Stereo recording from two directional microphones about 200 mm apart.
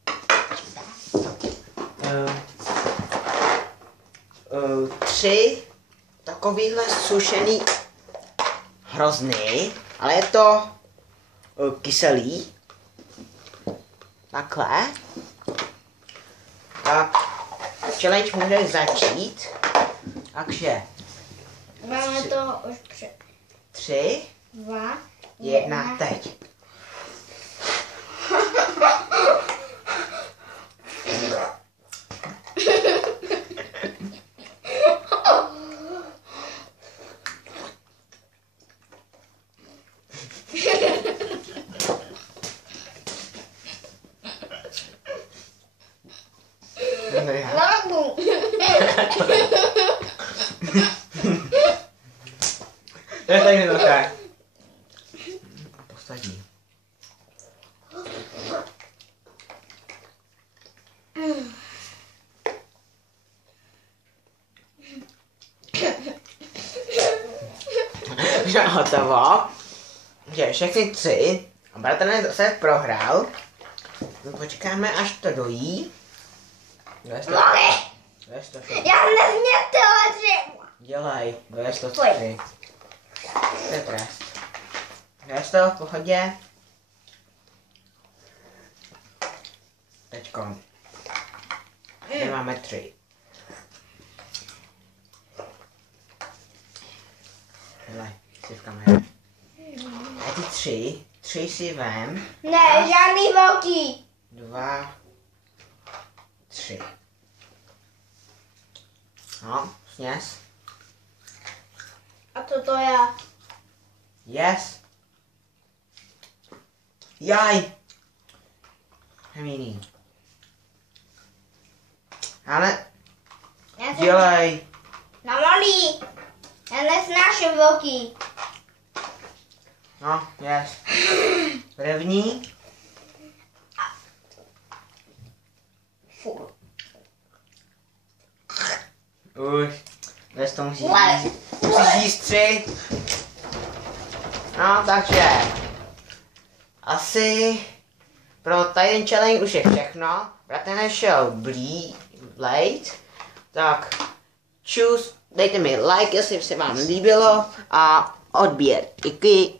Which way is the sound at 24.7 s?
15° right (ahead or behind).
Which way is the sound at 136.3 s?
20° right (ahead or behind).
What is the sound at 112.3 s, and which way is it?
Speech, 10° right (ahead or behind).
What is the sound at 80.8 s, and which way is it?
Speech, centre (ahead or behind).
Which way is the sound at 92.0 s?
10° right (ahead or behind).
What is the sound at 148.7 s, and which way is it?
Speech, centre (ahead or behind).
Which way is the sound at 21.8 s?
15° right (ahead or behind).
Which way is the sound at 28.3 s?
15° right (ahead or behind).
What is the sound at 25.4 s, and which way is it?
Speech, 5° left (ahead or behind).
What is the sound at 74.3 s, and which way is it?
Speech, 5° left (ahead or behind).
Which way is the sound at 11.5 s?
5° left (ahead or behind).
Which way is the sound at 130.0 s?
5° right (ahead or behind).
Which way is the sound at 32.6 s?
15° right (ahead or behind).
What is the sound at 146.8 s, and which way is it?
Speech, 5° left (ahead or behind).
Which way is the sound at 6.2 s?
10° left (ahead or behind).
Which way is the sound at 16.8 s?
5° left (ahead or behind).